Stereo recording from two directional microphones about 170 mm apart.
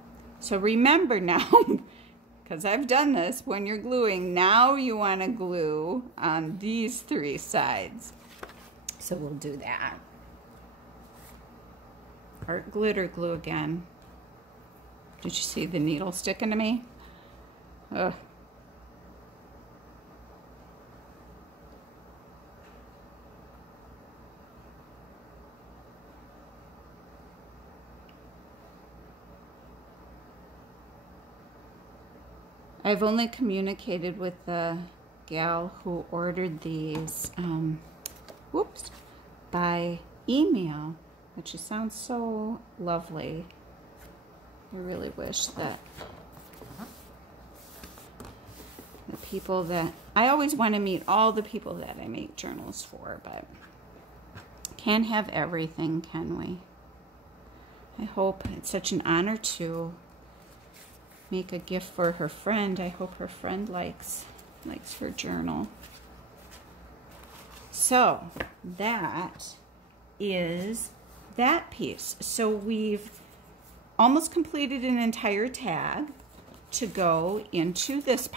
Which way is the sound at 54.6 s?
30° right (ahead or behind).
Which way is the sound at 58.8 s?
35° right (ahead or behind).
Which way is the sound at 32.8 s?
30° right (ahead or behind).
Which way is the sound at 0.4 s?
35° right (ahead or behind).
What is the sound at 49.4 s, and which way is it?
Speech, 35° right (ahead or behind).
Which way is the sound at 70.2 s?
45° right (ahead or behind).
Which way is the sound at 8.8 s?
45° right (ahead or behind).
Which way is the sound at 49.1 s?
35° right (ahead or behind).